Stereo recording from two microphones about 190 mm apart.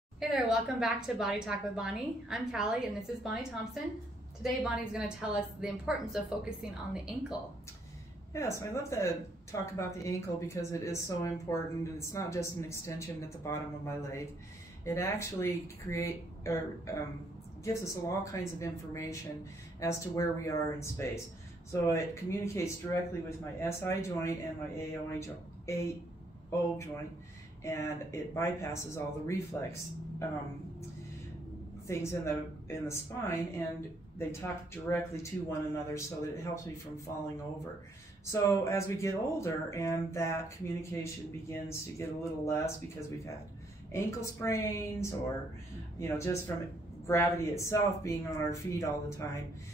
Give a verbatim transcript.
Hey there, welcome back to Body Talk with Bonnie. I'm Callie and this is Bonnie Thompson. Today Bonnie's going to tell us the importance of focusing on the ankle. Yes, I love to talk about the ankle because it is so important. It's not just an extension at the bottom of my leg. It actually create or um, gives us all kinds of information as to where we are in space. So it communicates directly with my S I joint and my A O joint, and it bypasses all the reflex um, things in the in the spine, and they talk directly to one another, so that it helps me from falling over. So as we get older and that communication begins to get a little less because we've had ankle sprains or, you know, just from gravity itself being on our feet all the time,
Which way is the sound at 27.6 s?
15° left (ahead or behind).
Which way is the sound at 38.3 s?
15° left (ahead or behind).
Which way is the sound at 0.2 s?
5° right (ahead or behind).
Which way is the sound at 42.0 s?
15° left (ahead or behind).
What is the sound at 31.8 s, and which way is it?
Speech, 15° left (ahead or behind).